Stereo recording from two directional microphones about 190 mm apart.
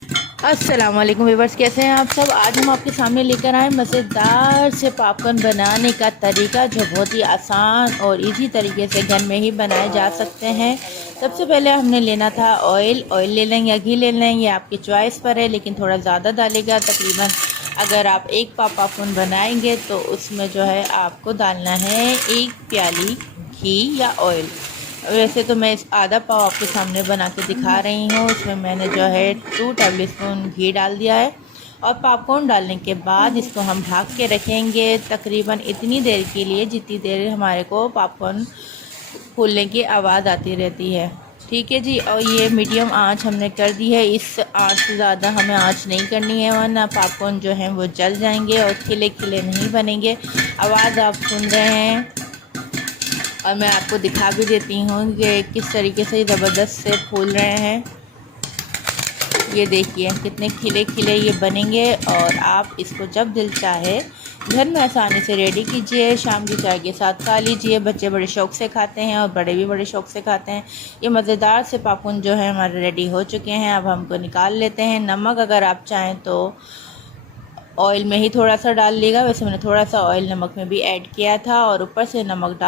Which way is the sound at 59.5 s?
40° left (ahead or behind).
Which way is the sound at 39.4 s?
45° left (ahead or behind).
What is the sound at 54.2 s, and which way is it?
Speech, 40° left (ahead or behind).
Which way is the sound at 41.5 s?
45° left (ahead or behind).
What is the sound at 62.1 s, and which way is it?
Speech, 40° left (ahead or behind).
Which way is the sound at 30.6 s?
40° left (ahead or behind).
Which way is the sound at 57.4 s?
40° left (ahead or behind).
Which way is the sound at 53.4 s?
45° left (ahead or behind).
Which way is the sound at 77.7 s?
35° left (ahead or behind).